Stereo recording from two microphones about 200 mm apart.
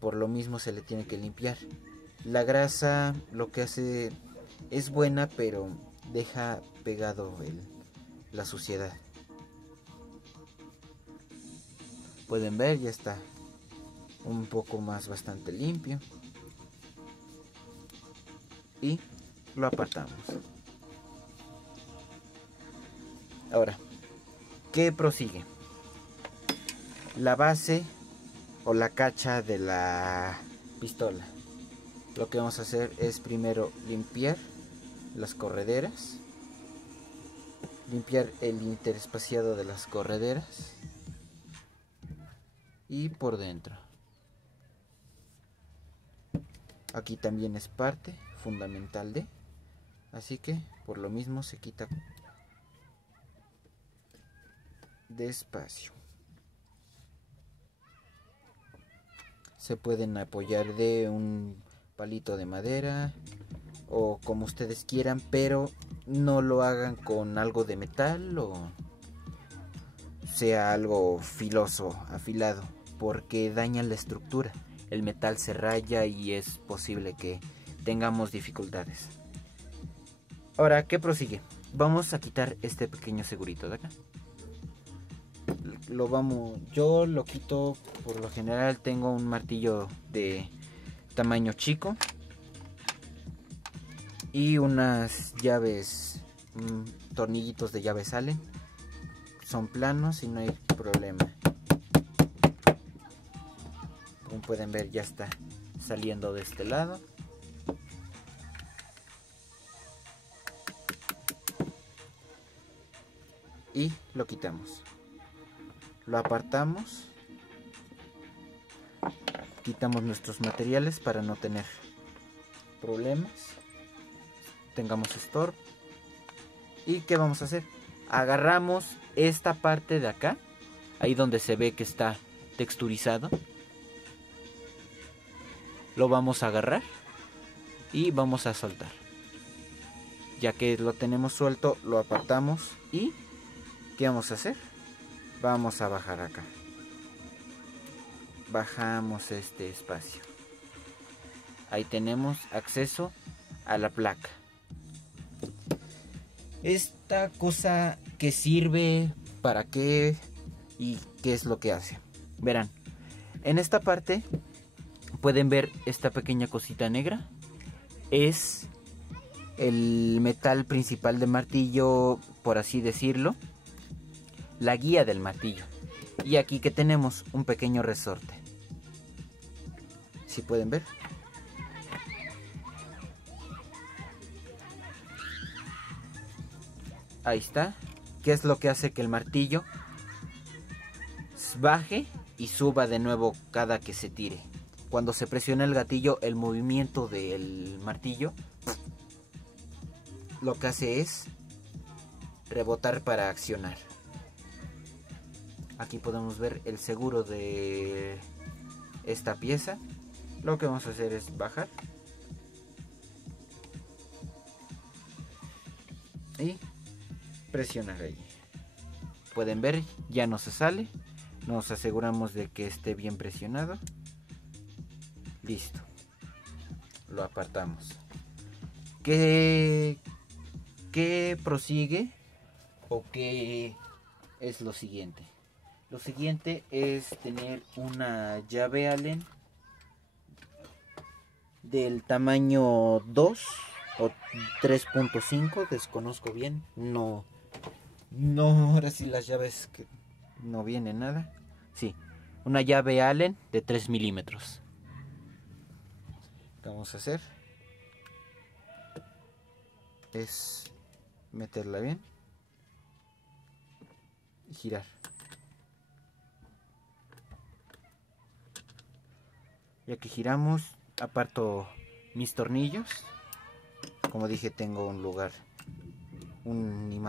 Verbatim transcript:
por lo mismo se le tiene que limpiar. La grasa lo que hace es buena, pero deja pegado el, la suciedad. Pueden ver, ya está un poco más bastante limpio. Y lo apartamos. Ahora, ¿qué prosigue? La base o la cacha de la pistola. Lo que vamos a hacer es primero limpiar las correderas, limpiar el interespaciado de las correderas y por dentro. Aquí también es parte fundamental de, así que por lo mismo se quita despacio. Se pueden apoyar de un palito de madera o como ustedes quieran, pero no lo hagan con algo de metal o sea algo filoso, afilado, porque daña la estructura. El metal se raya y es posible que tengamos dificultades. Ahora, ¿qué prosigue? Vamos a quitar este pequeño segurito de acá. Lo vamos, yo lo quito, por lo general tengo un martillo de tamaño chico y unas llaves, mmm, tornillitos de llaves Allen, son planos y no hay problema. Como pueden ver, ya está saliendo de este lado. Y lo quitamos. Lo apartamos. Quitamos nuestros materiales para no tener problemas, tengamos estorbo. ¿Y qué vamos a hacer? Agarramos esta parte de acá, ahí donde se ve que está texturizado. Lo vamos a agarrar y vamos a soltar. Ya que lo tenemos suelto, lo apartamos y ¿qué vamos a hacer? Vamos a bajar acá. Bajamos este espacio. Ahí tenemos acceso a la placa. Esta cosa que sirve, para qué y qué es lo que hace. Verán, en esta parte pueden ver esta pequeña cosita negra. Es el metal principal del martillo, por así decirlo. La guía del martillo. Y aquí que tenemos un pequeño resorte. Si pueden ver. Ahí está. ¿Qué es lo que hace que el martillo baje y suba de nuevo cada que se tire? Cuando se presiona el gatillo, el movimiento del martillo lo que hace es rebotar para accionar. Aquí podemos ver el seguro de esta pieza. Lo que vamos a hacer es bajar y presionar ahí. Pueden ver, ya no se sale. Nos aseguramos de que esté bien presionado. Listo. Lo apartamos. ¿Qué, qué prosigue o qué es lo siguiente? Lo siguiente es tener una llave Allen del tamaño dos o tres punto cinco, desconozco bien, no, no, ahora sí las llaves que no viene nada, sí, una llave Allen de tres milímetros. ¿Qué vamos a hacer? Es meterla bien y girar. Ya que giramos, aparto mis tornillos. Como dije, tengo un lugar, un imán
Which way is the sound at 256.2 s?
30° left (ahead or behind).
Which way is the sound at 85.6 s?
20° left (ahead or behind).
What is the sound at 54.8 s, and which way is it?
Speech, 20° left (ahead or behind).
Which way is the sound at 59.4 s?
25° left (ahead or behind).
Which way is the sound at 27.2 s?
10° left (ahead or behind).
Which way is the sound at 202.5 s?
15° left (ahead or behind).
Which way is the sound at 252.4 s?
5° left (ahead or behind).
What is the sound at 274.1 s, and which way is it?
Speech, 15° left (ahead or behind).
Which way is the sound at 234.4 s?
20° right (ahead or behind).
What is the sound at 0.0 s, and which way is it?
Speech, 20° left (ahead or behind).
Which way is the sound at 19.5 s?
15° left (ahead or behind).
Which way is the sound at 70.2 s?
20° left (ahead or behind).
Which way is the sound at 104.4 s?
20° left (ahead or behind).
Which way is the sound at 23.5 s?
20° left (ahead or behind).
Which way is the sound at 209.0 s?
10° left (ahead or behind).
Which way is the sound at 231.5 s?
20° right (ahead or behind).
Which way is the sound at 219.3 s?
5° left (ahead or behind).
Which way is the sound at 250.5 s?
10° left (ahead or behind).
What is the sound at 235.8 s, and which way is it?
Speech, 15° right (ahead or behind).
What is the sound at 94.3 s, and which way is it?
Speech, 10° left (ahead or behind).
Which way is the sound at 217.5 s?
5° left (ahead or behind).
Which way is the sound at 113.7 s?
15° left (ahead or behind).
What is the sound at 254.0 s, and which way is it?
Speech, centre (ahead or behind).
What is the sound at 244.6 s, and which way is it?
Speech, centre (ahead or behind).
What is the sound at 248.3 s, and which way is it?
Speech, 40° left (ahead or behind).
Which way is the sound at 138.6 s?
Centre (ahead or behind).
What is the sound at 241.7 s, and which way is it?
Speech, 10° right (ahead or behind).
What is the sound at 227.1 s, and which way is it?
Speech, 20° left (ahead or behind).